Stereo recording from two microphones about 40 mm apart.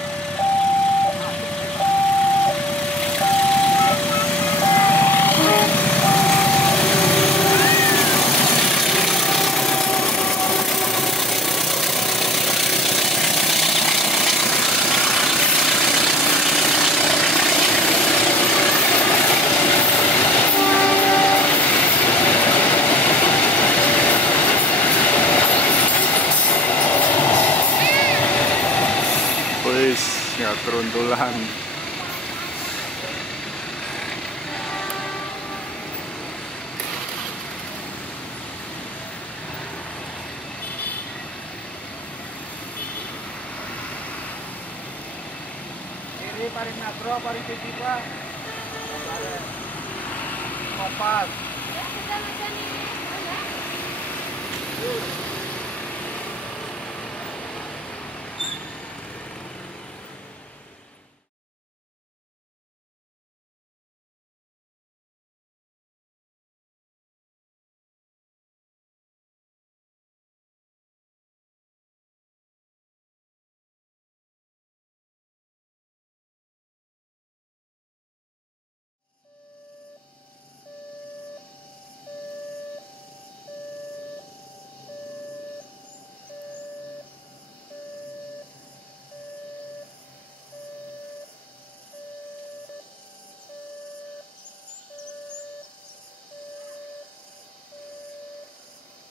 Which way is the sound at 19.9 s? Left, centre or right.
Left.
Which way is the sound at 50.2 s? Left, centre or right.
Left.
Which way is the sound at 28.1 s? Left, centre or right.
Left.